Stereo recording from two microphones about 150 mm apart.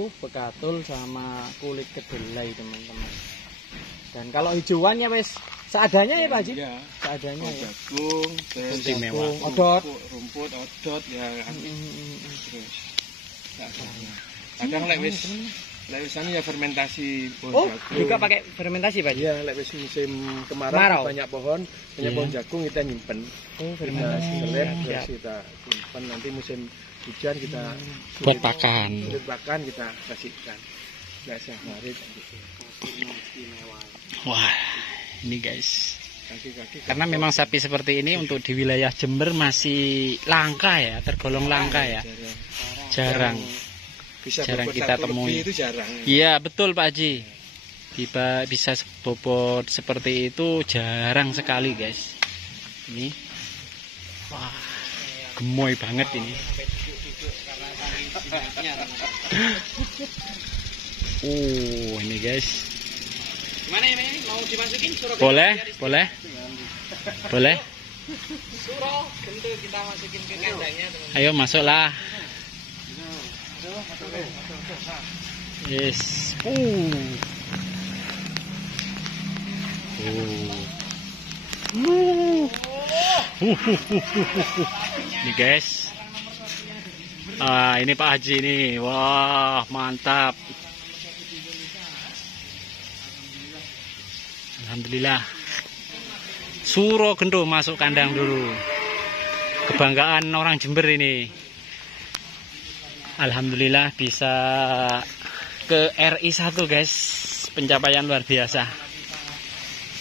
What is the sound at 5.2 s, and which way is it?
Speech, 65° left (ahead or behind).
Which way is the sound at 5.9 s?
25° left (ahead or behind).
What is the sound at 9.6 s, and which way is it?
Speech, 65° left (ahead or behind).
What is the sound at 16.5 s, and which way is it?
Speech, 90° right.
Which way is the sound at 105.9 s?
15° right (ahead or behind).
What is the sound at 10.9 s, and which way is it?
Speech, 90° right.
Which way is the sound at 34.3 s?
35° right (ahead or behind).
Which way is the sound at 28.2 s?
75° right (ahead or behind).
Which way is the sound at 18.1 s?
20° left (ahead or behind).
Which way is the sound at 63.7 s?
90° right.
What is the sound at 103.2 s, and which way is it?
Speech, 5° right (ahead or behind).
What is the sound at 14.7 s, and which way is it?
Speech, 90° right.